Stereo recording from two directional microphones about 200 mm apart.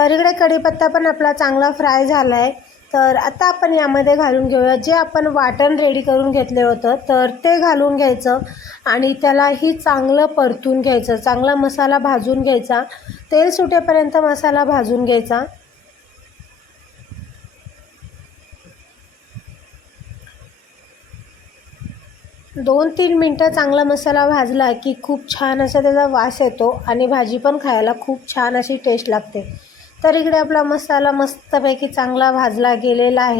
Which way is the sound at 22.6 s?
20° left (ahead or behind).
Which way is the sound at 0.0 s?
20° left (ahead or behind).